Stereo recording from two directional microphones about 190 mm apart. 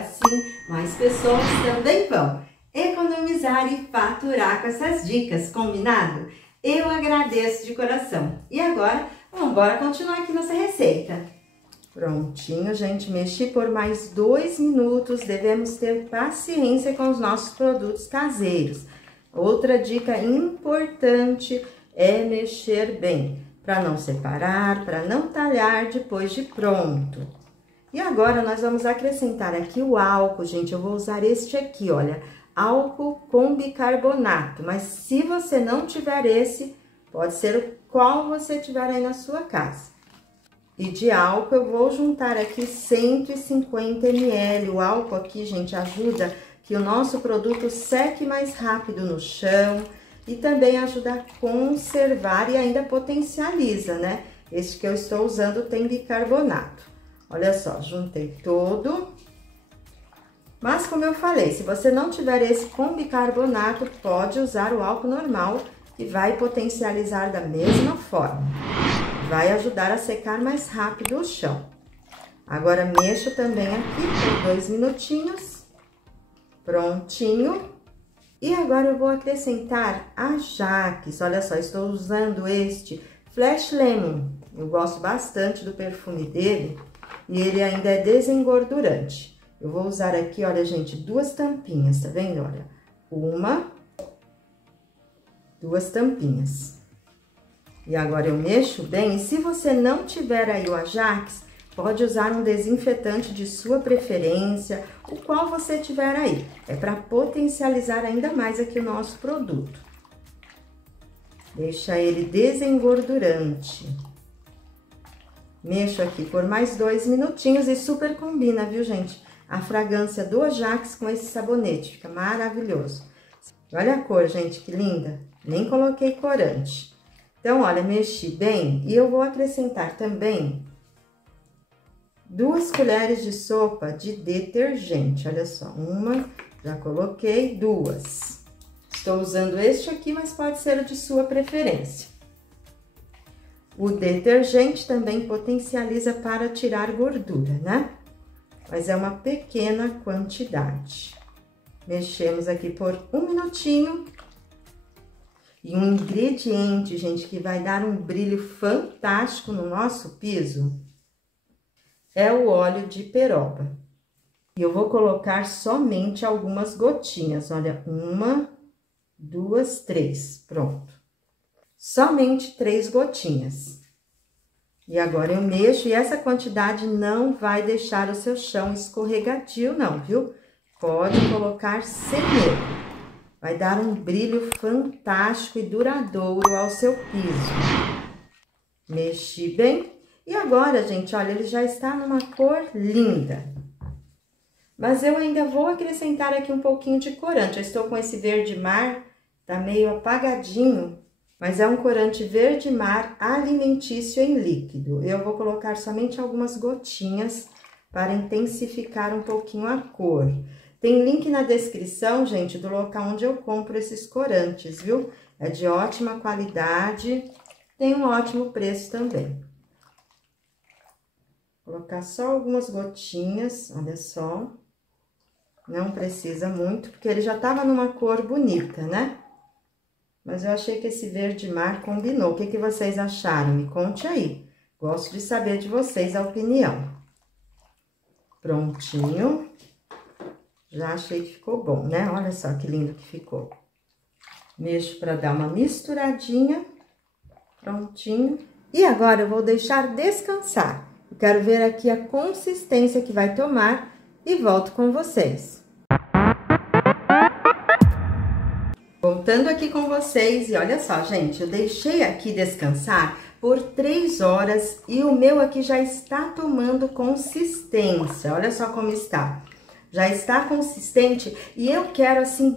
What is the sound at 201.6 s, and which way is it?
Speech, 20° right (ahead or behind).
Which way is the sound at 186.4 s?
Centre (ahead or behind).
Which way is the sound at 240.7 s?
20° right (ahead or behind).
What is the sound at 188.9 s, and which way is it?
A woman's voice, 15° right (ahead or behind).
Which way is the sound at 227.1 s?
15° right (ahead or behind).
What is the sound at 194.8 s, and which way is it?
Speech, 25° right (ahead or behind).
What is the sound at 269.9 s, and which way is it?
Speech, 10° right (ahead or behind).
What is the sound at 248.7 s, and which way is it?
Speech, 15° right (ahead or behind).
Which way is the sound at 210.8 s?
20° right (ahead or behind).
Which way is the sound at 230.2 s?
25° right (ahead or behind).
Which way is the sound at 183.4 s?
10° right (ahead or behind).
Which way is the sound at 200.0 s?
20° right (ahead or behind).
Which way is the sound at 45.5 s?
20° right (ahead or behind).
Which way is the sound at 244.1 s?
10° right (ahead or behind).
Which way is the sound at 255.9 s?
Centre (ahead or behind).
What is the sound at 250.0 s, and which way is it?
A woman's voice, 15° right (ahead or behind).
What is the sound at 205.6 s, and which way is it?
A woman's voice, 20° right (ahead or behind).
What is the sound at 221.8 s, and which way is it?
A woman's voice, 20° right (ahead or behind).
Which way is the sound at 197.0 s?
25° right (ahead or behind).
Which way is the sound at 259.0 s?
5° right (ahead or behind).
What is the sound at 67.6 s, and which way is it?
Speech, centre (ahead or behind).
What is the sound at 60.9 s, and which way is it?
A woman's voice, 15° right (ahead or behind).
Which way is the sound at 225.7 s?
15° right (ahead or behind).